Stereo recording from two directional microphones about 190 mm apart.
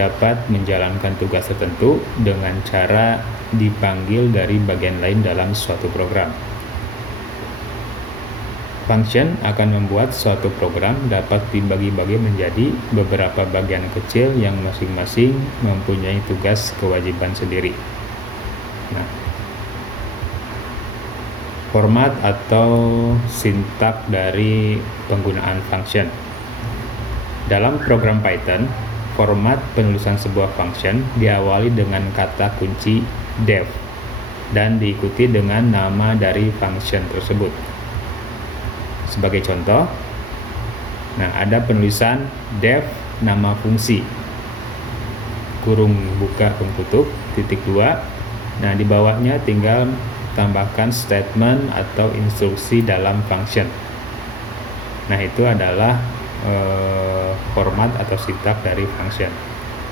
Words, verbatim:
dapat menjalankan tugas tertentu dengan cara dipanggil dari bagian lain dalam suatu program. Function akan membuat suatu program dapat dibagi-bagi menjadi beberapa bagian kecil yang masing-masing mempunyai tugas kewajiban sendiri. Nah, format atau sintak dari penggunaan function. Dalam program Python, format penulisan sebuah function diawali dengan kata kunci def dan diikuti dengan nama dari function tersebut. Sebagai contoh, nah ada penulisan def nama fungsi kurung buka kurung tutup titik dua. Nah, di bawahnya tinggal tambahkan statement atau instruksi dalam function. Nah, itu adalah eh, format atau sintak dari function.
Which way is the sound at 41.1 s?
45° left (ahead or behind).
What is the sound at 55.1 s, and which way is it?
Speech, 45° left (ahead or behind).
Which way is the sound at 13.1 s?
45° left (ahead or behind).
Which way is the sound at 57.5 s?
45° left (ahead or behind).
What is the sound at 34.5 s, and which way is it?
Speech, 45° left (ahead or behind).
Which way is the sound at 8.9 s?
40° left (ahead or behind).